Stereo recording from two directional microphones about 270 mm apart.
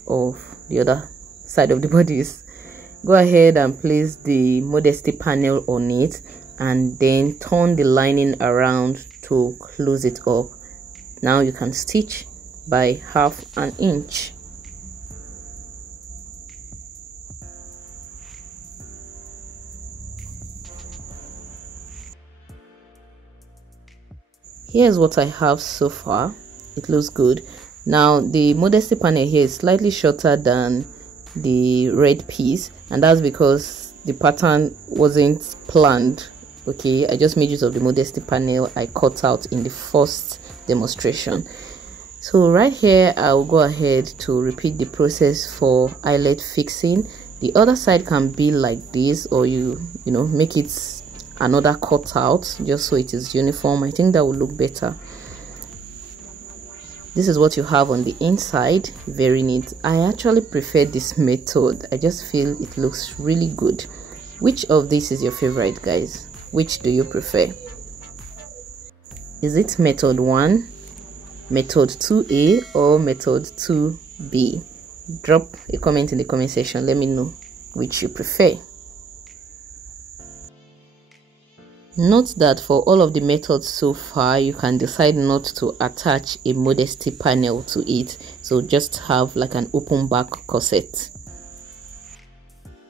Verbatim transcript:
of the other side of the bodice. Go ahead and place the modesty panel on it, and then turn the lining around to close it up. Now you can stitch by half an inch. Here's what I have so far. It looks good. Now the modesty panel here is slightly shorter than the red piece, and that's because the pattern wasn't planned. Okay, I just made use of the modesty panel I cut out in the first demonstration. So right here I'll go ahead to repeat the process for eyelet fixing. The other side can be like this, or you you know make it another cutout just so it is uniform. I think that will look better. This is what you have on the inside. Very neat. I actually prefer this method. I just feel it looks really good. Which of these is your favorite, guys? Which do you prefer? Is it method one, method two A, or method two B? Drop a comment in the comment section. Let me know which you prefer. Note that for all of the methods so far, you can decide not to attach a modesty panel to it, so just have like an open back corset.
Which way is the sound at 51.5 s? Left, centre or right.
Centre.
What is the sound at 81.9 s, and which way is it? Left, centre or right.
Speech, centre.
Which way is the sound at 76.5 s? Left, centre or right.
Centre.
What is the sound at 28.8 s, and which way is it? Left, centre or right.
Speech, centre.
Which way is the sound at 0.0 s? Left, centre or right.
Centre.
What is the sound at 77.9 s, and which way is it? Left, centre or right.
Speech, centre.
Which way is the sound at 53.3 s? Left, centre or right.
Centre.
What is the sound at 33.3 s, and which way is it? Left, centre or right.
Speech, centre.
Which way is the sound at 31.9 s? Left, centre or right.
Centre.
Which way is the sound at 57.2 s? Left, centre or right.
Centre.